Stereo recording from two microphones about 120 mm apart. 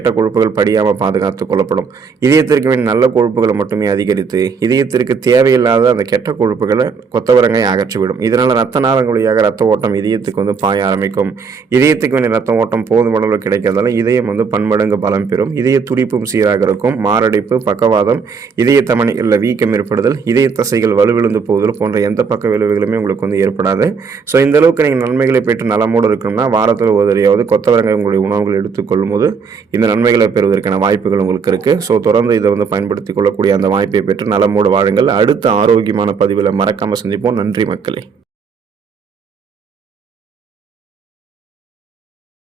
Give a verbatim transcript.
கெட்ட கொழுப்புகள் படியாமல் பாதுகாத்து கொள்ளப்படும். இதயத்திற்கு வேண்டிய நல்ல கொழுப்புகளை மட்டுமே அதிகரித்து இதயத்திற்கு தேவையில்லாத அந்த கெட்ட கொழுப்புகளை கொத்தவரங்காய் அகற்றிவிடும். இதனால் ரத்த நாளங்கள் வழியாக ரத்த ஓட்டம் இதயத்துக்கு வந்து பாய ஆரம்பிக்கும். இதயத்துக்கு வேண்டிய ரத்த ஓட்டம் போதுமான அளவு கிடைக்கிறதால இதயம் வந்து பன்மடங்கு பலம் பெறும். இதய துடிப்பும் சீராக இருக்கும். மாரடைப்பு, பக்கவாதம், இதய தமனிகளில் வீக்கம் ஏற்படுதல், இதய தசைகள் வலுவிழுந்து போதல் போன்ற எந்த பக்க விளைவுகளுமே உங்களுக்கு வந்து ஏற்படாது. ஸோ இந்த அளவுக்கு நீங்கள் நன்மைகளை பெற்று நலமோடு இருக்கணும்னா வாரத்தில் ஒரு தடவையாவது கொத்தவரங்காய் உங்களுடைய உணவுகள் எடுத்துக்கொள்ளும் போது இந்த நன்மைகளை பெறுவதற்கான வாய்ப்புகள் உங்களுக்கு இருக்குது. ஸோ தொடர்ந்து இதை வந்து பயன்படுத்திக் கொள்ளக்கூடிய அந்த வாய்ப்பை பெற்று நலமோடு வாழுங்கள். அடுத்த ஆரோக்கியமான பதிவில் மறக்காமல் சந்திப்போம். நன்றி மக்களே.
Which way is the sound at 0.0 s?
30° right (ahead or behind).